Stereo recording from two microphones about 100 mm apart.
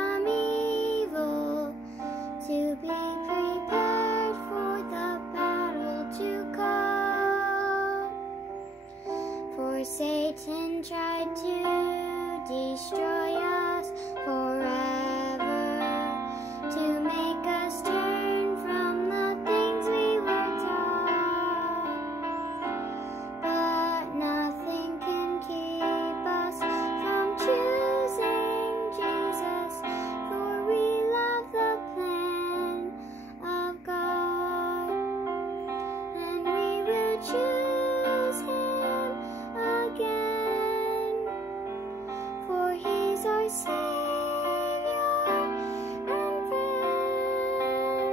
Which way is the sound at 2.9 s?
30° right (ahead or behind).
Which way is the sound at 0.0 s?
15° left (ahead or behind).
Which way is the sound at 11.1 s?
35° right (ahead or behind).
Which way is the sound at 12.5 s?
15° left (ahead or behind).